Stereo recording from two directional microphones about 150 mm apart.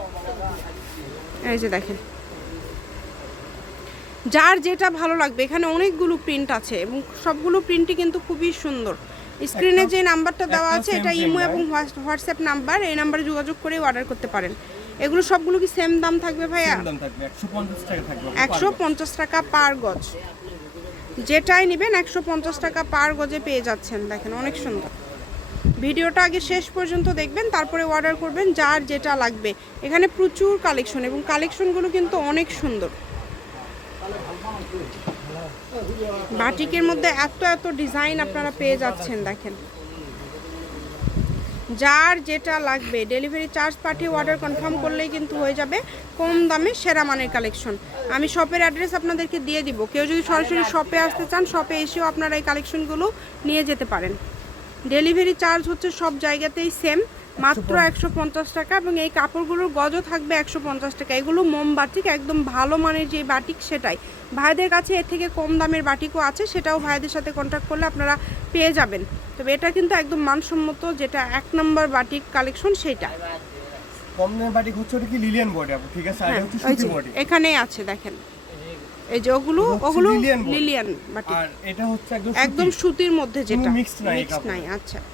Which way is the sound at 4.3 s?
Centre (ahead or behind).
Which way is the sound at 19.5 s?
20° left (ahead or behind).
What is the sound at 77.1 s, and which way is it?
Speech, 10° right (ahead or behind).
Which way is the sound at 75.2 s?
50° left (ahead or behind).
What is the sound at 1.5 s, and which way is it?
Speech, 10° right (ahead or behind).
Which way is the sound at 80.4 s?
15° left (ahead or behind).